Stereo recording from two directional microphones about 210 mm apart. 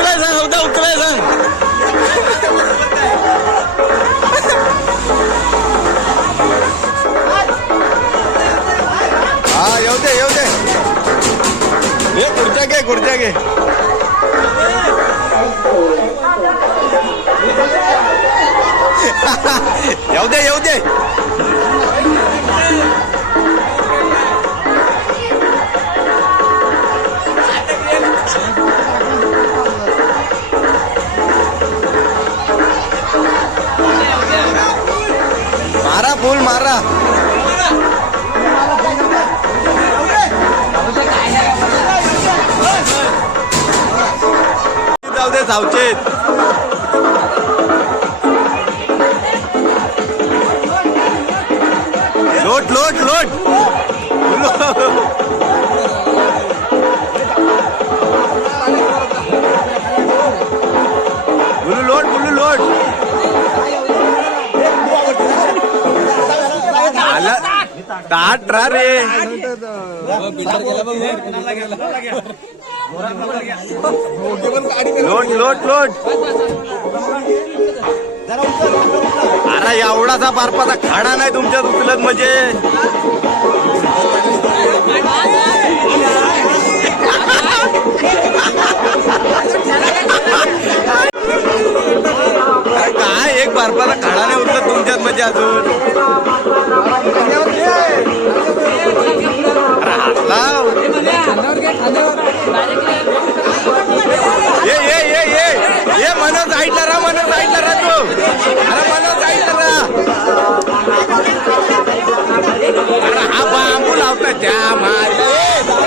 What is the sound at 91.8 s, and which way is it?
Chatter, 15° left (ahead or behind).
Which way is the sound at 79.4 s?
5° right (ahead or behind).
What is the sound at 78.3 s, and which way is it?
Speech, 40° left (ahead or behind).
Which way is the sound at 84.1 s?
50° left (ahead or behind).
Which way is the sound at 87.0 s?
5° right (ahead or behind).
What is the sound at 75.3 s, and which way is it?
A man's voice, 5° right (ahead or behind).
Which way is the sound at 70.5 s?
25° left (ahead or behind).